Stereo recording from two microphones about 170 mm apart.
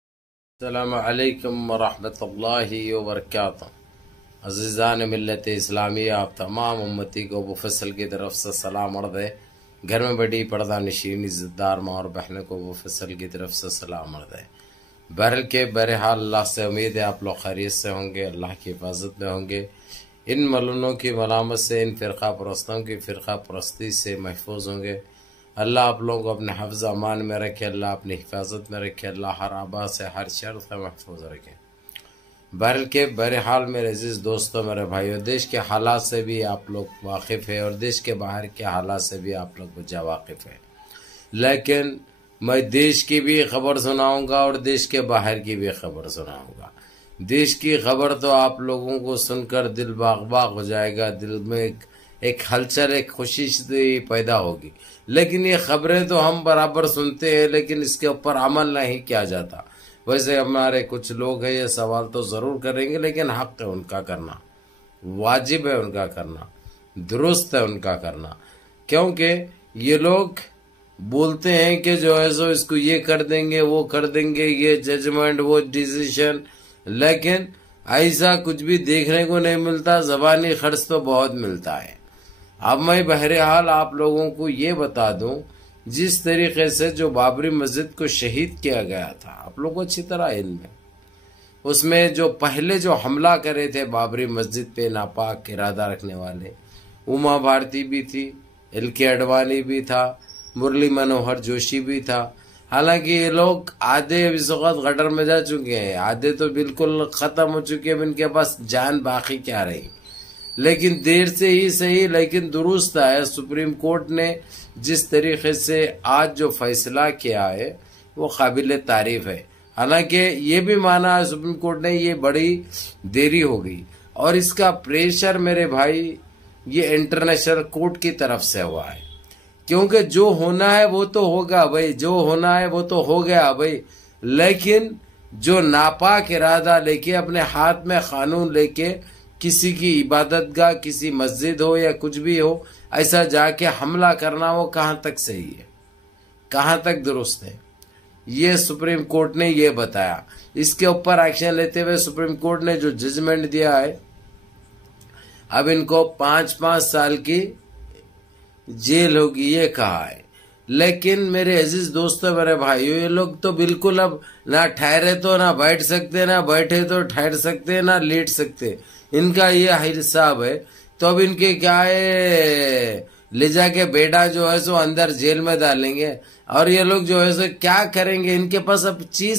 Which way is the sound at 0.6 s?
15° left (ahead or behind).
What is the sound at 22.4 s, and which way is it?
A man's voice, 15° left (ahead or behind).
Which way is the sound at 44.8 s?
15° left (ahead or behind).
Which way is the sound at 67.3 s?
15° left (ahead or behind).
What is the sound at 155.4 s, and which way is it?
Speech, 15° left (ahead or behind).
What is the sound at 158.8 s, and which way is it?
Speech, 15° left (ahead or behind).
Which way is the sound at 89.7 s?
15° left (ahead or behind).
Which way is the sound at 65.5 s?
15° left (ahead or behind).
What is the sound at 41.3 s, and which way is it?
A man's voice, 15° left (ahead or behind).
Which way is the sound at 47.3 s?
15° left (ahead or behind).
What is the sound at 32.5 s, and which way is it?
A man's voice, 15° left (ahead or behind).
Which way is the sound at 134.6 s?
15° left (ahead or behind).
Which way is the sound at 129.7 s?
15° left (ahead or behind).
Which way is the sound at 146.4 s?
15° left (ahead or behind).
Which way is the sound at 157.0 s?
15° left (ahead or behind).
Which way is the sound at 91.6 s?
15° left (ahead or behind).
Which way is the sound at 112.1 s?
15° left (ahead or behind).